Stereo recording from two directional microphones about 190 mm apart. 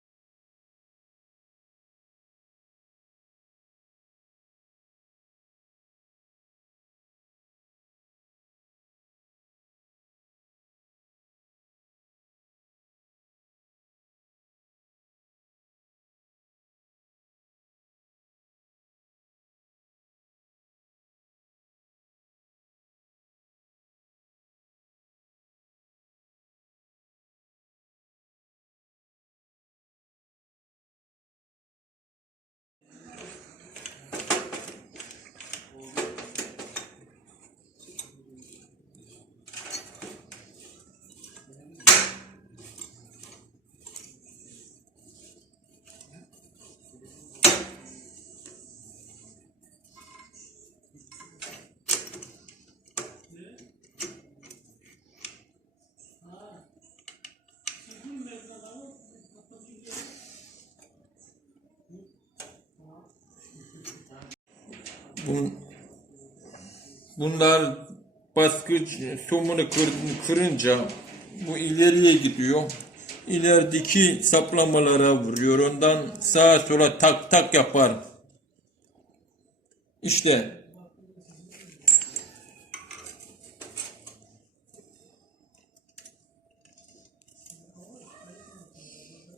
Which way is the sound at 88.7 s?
45° left (ahead or behind).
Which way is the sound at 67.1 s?
20° left (ahead or behind).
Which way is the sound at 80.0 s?
35° left (ahead or behind).